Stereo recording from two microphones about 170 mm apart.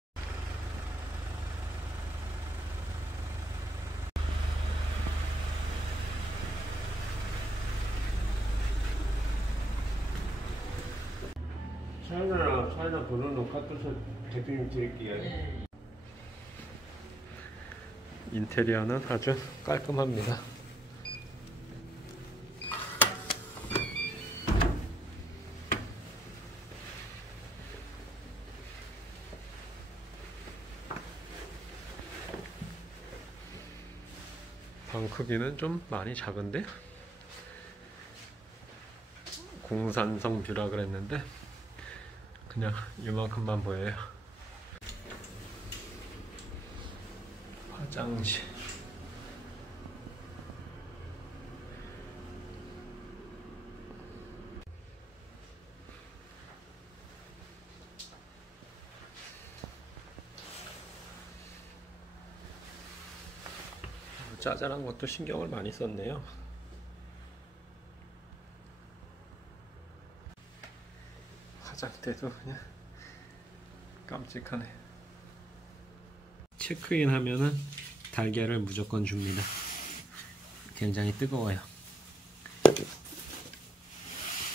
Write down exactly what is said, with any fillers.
사연아, 사연아 번호는 카톡에서 대표님 드릴게요. 네. 인테리어는 아주 깔끔합니다. 방 크기는 좀 많이 작은데 공산성 뷰라 그랬는데 그냥 이만큼만 보여요. 화장실 짜잘한 것도 신경을 많이 썼네요. 화장대도 그냥 깜찍하네. 체크인 하면은 달걀을 무조건 줍니다. 굉장히 뜨거워요.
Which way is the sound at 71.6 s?
20° left (ahead or behind).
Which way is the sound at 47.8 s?
10° left (ahead or behind).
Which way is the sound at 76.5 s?
5° left (ahead or behind).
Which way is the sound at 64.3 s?
15° left (ahead or behind).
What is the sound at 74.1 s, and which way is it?
Speech, 15° left (ahead or behind).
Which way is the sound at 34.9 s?
10° left (ahead or behind).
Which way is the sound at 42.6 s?
10° left (ahead or behind).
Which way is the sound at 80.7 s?
5° left (ahead or behind).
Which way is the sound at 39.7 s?
10° left (ahead or behind).